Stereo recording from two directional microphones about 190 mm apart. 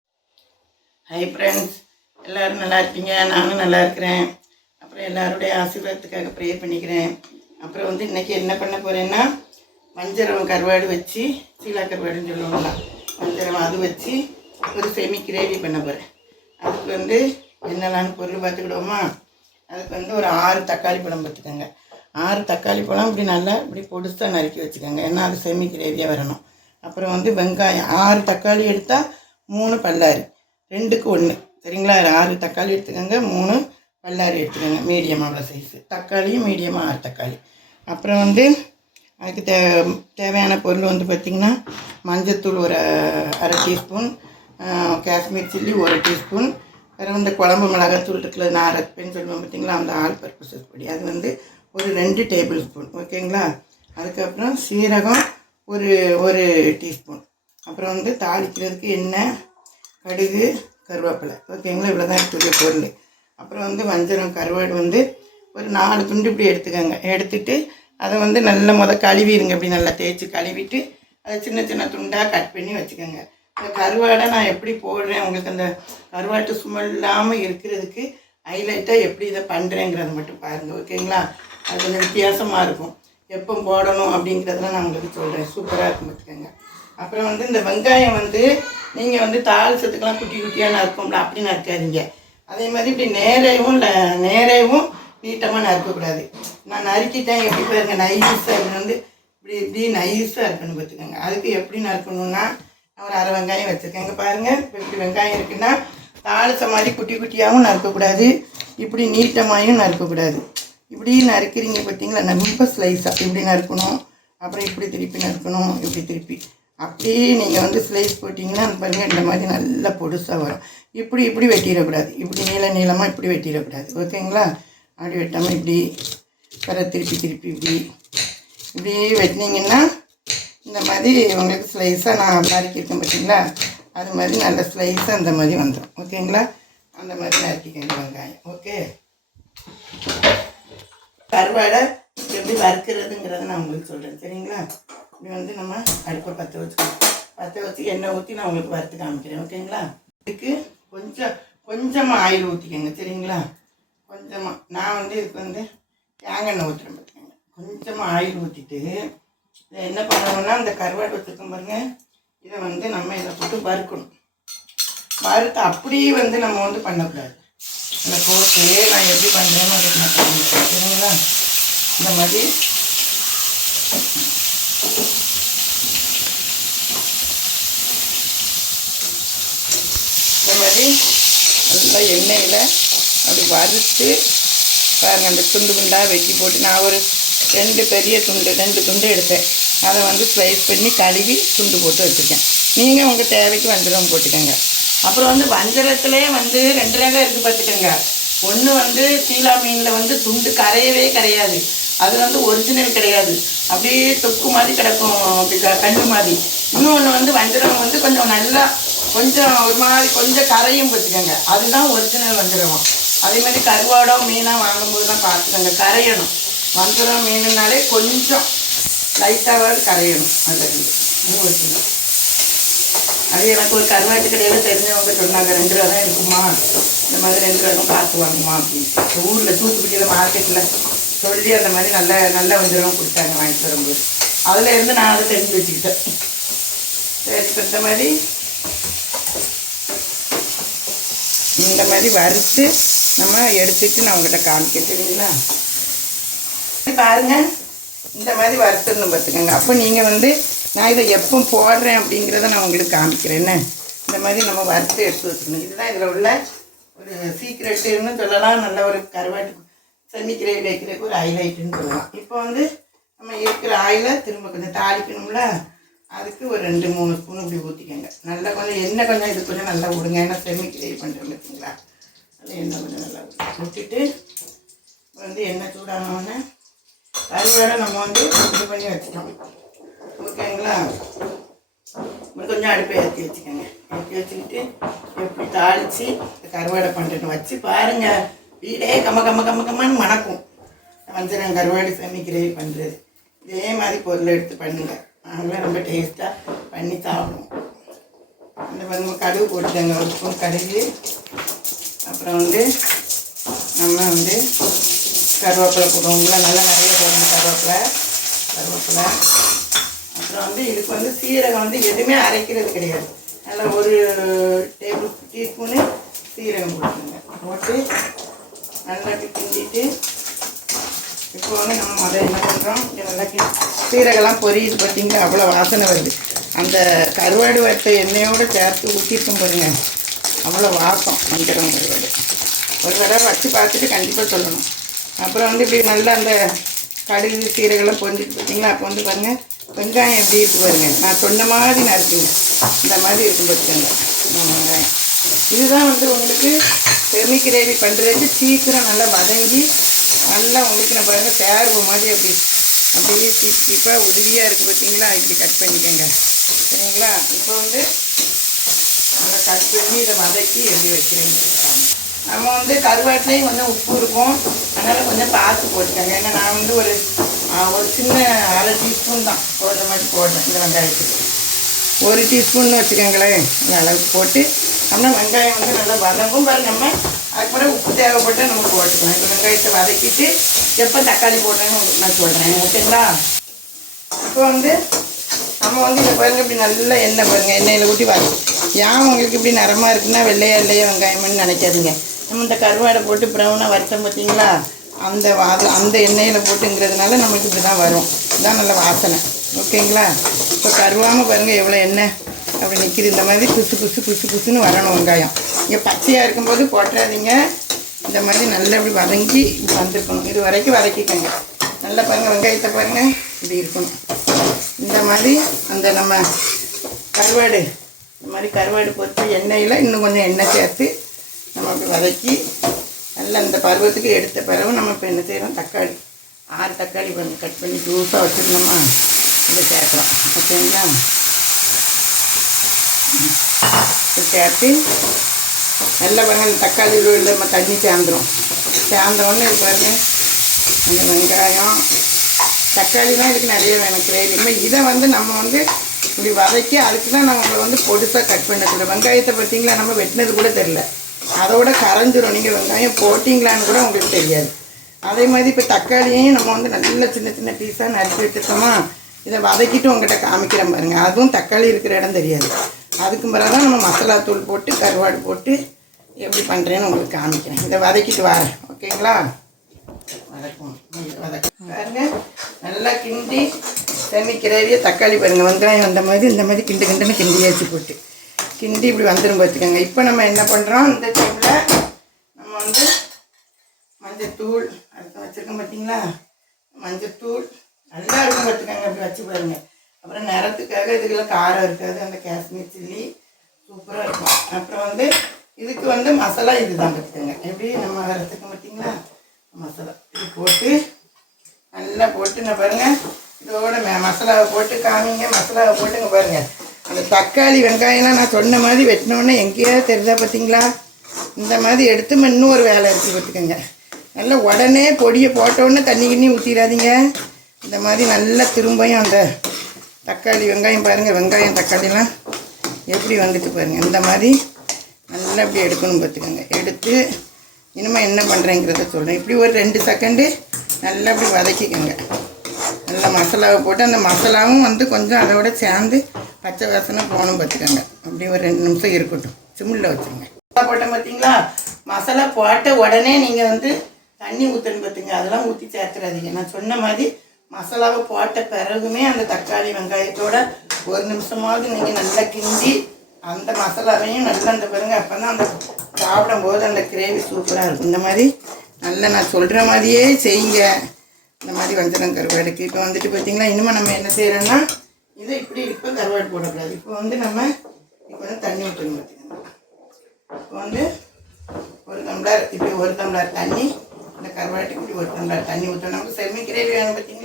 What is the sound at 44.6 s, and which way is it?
Speech, 25° right (ahead or behind).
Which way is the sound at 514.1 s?
45° right (ahead or behind).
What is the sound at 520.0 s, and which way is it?
Speech, 50° right (ahead or behind).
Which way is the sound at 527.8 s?
50° right (ahead or behind).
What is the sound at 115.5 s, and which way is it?
Speech, 25° right (ahead or behind).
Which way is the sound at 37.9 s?
40° right (ahead or behind).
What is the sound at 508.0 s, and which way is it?
Speech, 40° right (ahead or behind).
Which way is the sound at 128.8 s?
25° right (ahead or behind).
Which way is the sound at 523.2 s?
50° right (ahead or behind).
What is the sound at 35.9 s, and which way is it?
Speech, 25° right (ahead or behind).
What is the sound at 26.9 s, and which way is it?
Speech, 30° right (ahead or behind).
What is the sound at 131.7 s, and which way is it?
Speech, 25° right (ahead or behind).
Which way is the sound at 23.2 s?
30° right (ahead or behind).